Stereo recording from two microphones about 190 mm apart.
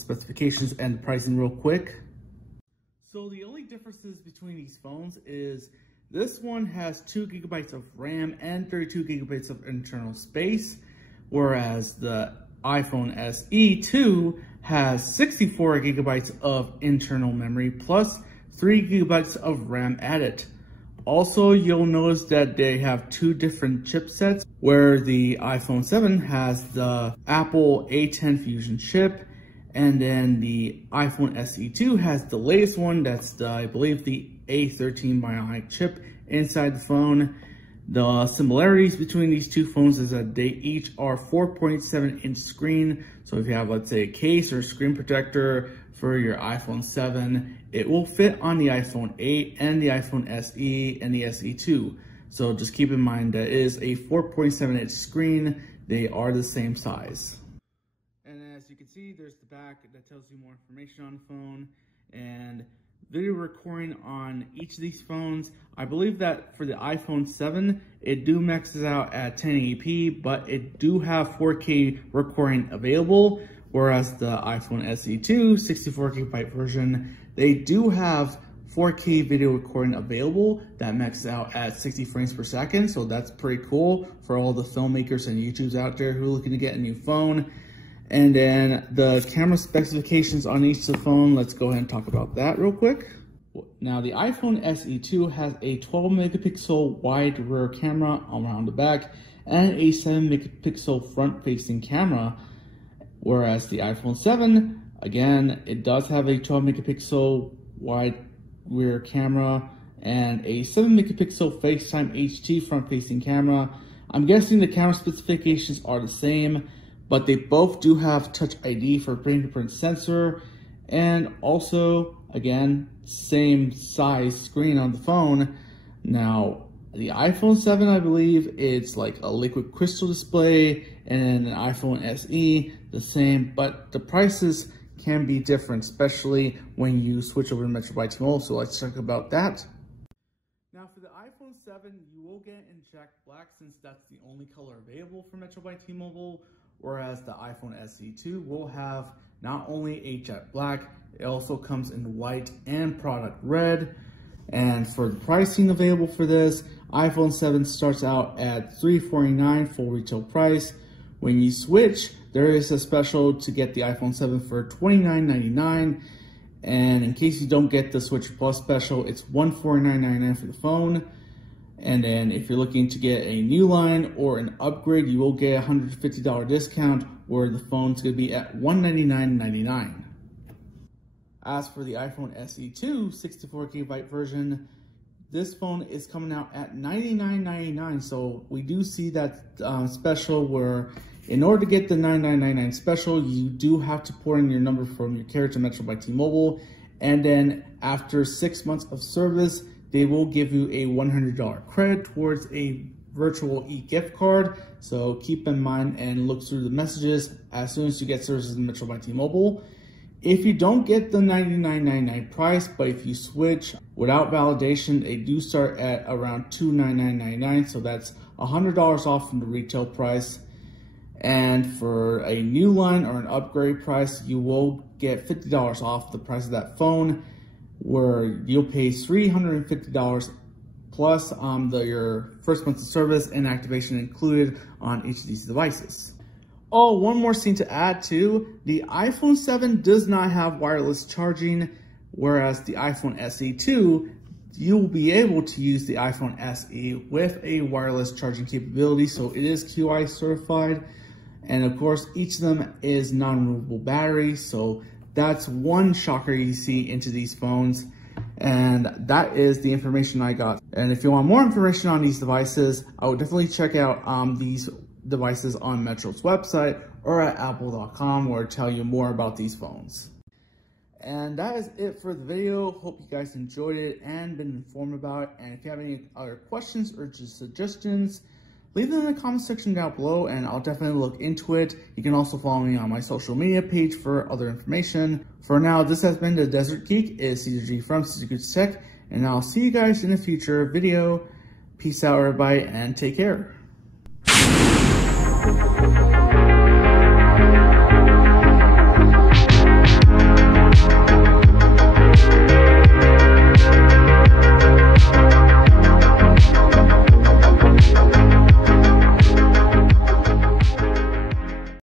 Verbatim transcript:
specifications and pricing real quick. So the only differences between these phones is this one has two gigabytes of RAM and thirty-two gigabytes of internal space, whereas the iPhone S E two has sixty-four gigabytes of internal memory plus three gigabytes of RAM added. Also, you'll notice that they have two different chipsets, where the iPhone seven has the Apple A ten Fusion chip, and then the iPhone S E two has the latest one, that's the, I believe the A thirteen Bionic chip inside the phone. The similarities between these two phones is that they each are four point seven inch screen. So if you have, let's say, a case or screen protector for your iPhone seven, it will fit on the iPhone eight and the iPhone S E and the S E two. So just keep in mind that it is a four point seven inch screen. They are the same size. And as you can see, there's the back that tells you more information on the phone. And video recording on each of these phones, I believe that for the iPhone seven, it do maxes out at ten eighty p, but it do have four K recording available, whereas the iPhone S E two sixty-four gigabyte version, they do have four K video recording available that maxes out at sixty frames per second, so that's pretty cool for all the filmmakers and YouTubers out there who are looking to get a new phone. And then the camera specifications on each of the phone, let's go ahead and talk about that real quick. Now the iPhone S E two has a twelve megapixel wide rear camera around the back and a seven megapixel front facing camera, whereas the iPhone seven, again, it does have a twelve megapixel wide rear camera and a seven megapixel FaceTime H D front facing camera. I'm guessing the camera specifications are the same, but they both do have Touch I D for fingerprint sensor, and also, again, same size screen on the phone. Now, the iPhone seven, I believe it's like a liquid crystal display, and an iPhone S E, the same, but the prices can be different, especially when you switch over to Metro by T-Mobile, so let's talk about that. Now, for the iPhone seven, you will get in Jack Black since that's the only color available for Metro by T-Mobile, whereas the iPhone S E two will have not only a jet black, it also comes in white and product red. And for the pricing available for this, iPhone seven starts out at three forty-nine full retail price. When you switch, there is a special to get the iPhone seven for twenty-nine ninety-nine. And in case you don't get the Switcher Plus special, it's one hundred forty-nine ninety-nine for the phone. And then if you're looking to get a new line or an upgrade, you will get a one hundred fifty dollar discount, where the phone's going to be at one hundred ninety-nine ninety-nine. As for the iPhone S E two sixty-four gigabyte version, this phone is coming out at ninety-nine ninety-nine. So we do see that uh, special where in order to get the ninety-nine ninety-nine special, you do have to port in your number from your carrier to Metro by T-Mobile. And then after six months of service, they will give you a one hundred dollar credit towards a virtual e-gift card. So keep in mind and look through the messages as soon as you get services in Metro by T-Mobile. If you don't get the ninety-nine ninety-nine price, but if you switch without validation, they do start at around two hundred ninety-nine ninety-nine. So that's one hundred dollars off from the retail price. And for a new line or an upgrade price, you will get fifty dollars off the price of that phone, where you'll pay three hundred fifty dollars plus um, the, your first month of service and activation included on each of these devices. Oh, one more thing to add too, the iPhone seven does not have wireless charging, whereas the iPhone S E two, you will be able to use the iPhone S E with a wireless charging capability, so it is Q I certified. And of course, each of them is non-removable battery, so that's one shocker you see into these phones. And that is the information I got. And if you want more information on these devices, I would definitely check out um, these devices on Metro's website or at apple dot com, where I tell you more about these phones. And that is it for the video. Hope you guys enjoyed it and been informed about it. And if you have any other questions or just suggestions, leave them in the comment section down below and I'll definitely look into it. You can also follow me on my social media page for other information. For now, this has been the Desert Geek. It's Caesar G from Caesar Goods Tech, and I'll see you guys in a future video. Peace out, everybody, and take care.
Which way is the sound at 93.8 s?
25° left (ahead or behind).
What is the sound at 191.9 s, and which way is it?
Speech, 20° left (ahead or behind).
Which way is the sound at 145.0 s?
10° left (ahead or behind).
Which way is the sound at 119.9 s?
30° left (ahead or behind).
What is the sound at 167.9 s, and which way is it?
Speech, 20° left (ahead or behind).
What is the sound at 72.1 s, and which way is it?
Speech, 10° left (ahead or behind).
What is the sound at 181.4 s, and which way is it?
Speech, 20° left (ahead or behind).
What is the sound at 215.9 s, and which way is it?
Speech, 20° left (ahead or behind).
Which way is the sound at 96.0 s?
25° left (ahead or behind).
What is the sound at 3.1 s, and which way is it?
Speech, 10° left (ahead or behind).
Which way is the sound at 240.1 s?
15° left (ahead or behind).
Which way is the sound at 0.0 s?
10° left (ahead or behind).